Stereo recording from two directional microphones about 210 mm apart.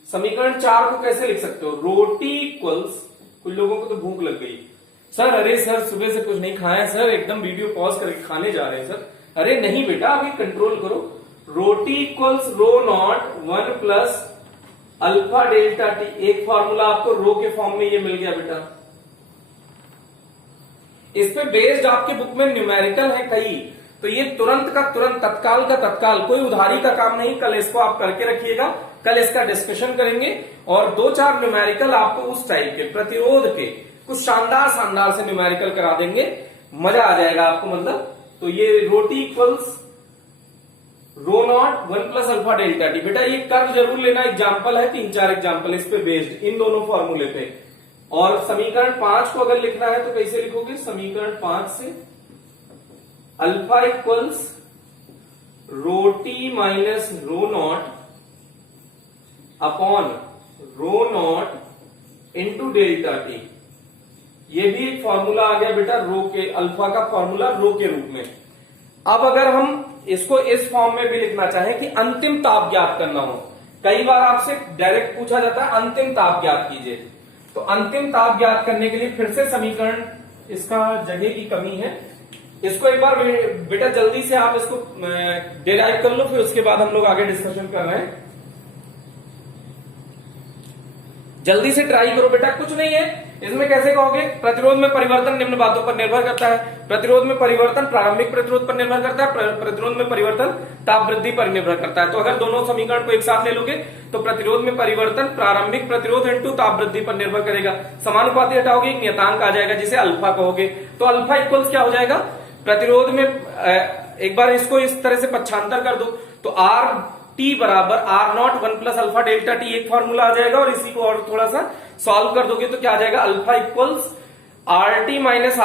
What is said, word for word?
समीकरण चार को कैसे लिख सकते हो, रोटी इक्वल्स, कुछ लोगों को तो भूख लग गई सर, अरे सर सुबह से कुछ नहीं खाया सर, एकदम वीडियो पॉज करके खाने जा रहे हैं सर, अरे नहीं बेटा अभी कंट्रोल करो, रोटी equals row not one plus alpha delta T, एक फॉर्मूला आपको रो के फॉर्म में ये मिल गया बेटा। इस पे बेस्ड आपके बुक में न्यूमेरिकल है कई, तो ये तुरंत का तुरंत, तत्काल का तत्काल, कोई उधारी का काम नहीं, कल इसको आप करके रखिएगा, कल इसका डिस्कशन करेंगे और दो चार न्यूमेरिकल आपको उस टाइप के प्रतिरोध के कुछ शानदार शानदार से न्यूमेरिकल करा देंगे, मजा आ जाएगा आपको। मतलब तो ये रोटी equals row not one plus alpha delta T, बेटा ये कर्व जरूर लेना, एग्जाम्पल है तीन चार एग्जाम्पल इस पे बेस्ड, इन दोनों फॉर्मूले पे। और समीकरण पांच को अगर लिखना है तो कैसे लिखोगे, समीकरण पांच से alpha equals roti minus rho not upon rho not into delta T, ये भी एक फॉर्मूला आ गया बेटा रो के, अल्फा का फॉर्मूला रो के रूप में। अब अगर हम इसको इस फॉर्म में भी लिखना चाहें कि अंतिम ताप ज्ञात करना हो, कई बार आपसे डायरेक्ट पूछा जाता है अंतिम ताप ज्ञात कीजिए, तो अंतिम ताप ज्ञात करने के लिए फिर से समीकरण, इसका जगह की कमी है, इसको एक बार बेटा जल्दी से आप इसको डिराइव कर लो, फिर उसके बाद हम लोग आगे डिस्कशन कर रहे हैं। जल्दी से ट्राई करो बेटा, कुछ नहीं है इसमें। कैसे कहोगे, प्रतिरोध में परिवर्तन निम्न बातों पर निर्भर करता है, प्रतिरोध में परिवर्तन प्रारंभिक प्रतिरोध पर निर्भर करता है, प्रतिरोध में परिवर्तन ताप वृद्धि पर निर्भर करता है। तो अगर दोनों समीकरण को एक साथ ले लोगे तो प्रतिरोध में परिवर्तन प्रारंभिक प्रतिरोध इंटू ताप वृद्धि पर निर्भर करेगा, समानुपाती हटाओगे एक नियतांक आ जाएगा जिसे अल्फा कहोगे, तो अल्फा इक्वल्स क्या हो जाएगा, प्रतिरोध में एक बार इसको इस तरह से पक्षांतर कर दो तो आर टी बराबर are not one plus alpha delta T, एक फॉर्मूला आ जाएगा, और इसी को और थोड़ा सा सॉल्व कर दोगे तो क्या आ जाएगा, alpha equals R T minus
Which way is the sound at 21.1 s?
25° left (ahead or behind).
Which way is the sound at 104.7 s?
5° left (ahead or behind).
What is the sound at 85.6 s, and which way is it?
A man's voice, 30° right (ahead or behind).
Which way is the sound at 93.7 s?
5° right (ahead or behind).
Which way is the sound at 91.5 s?
40° right (ahead or behind).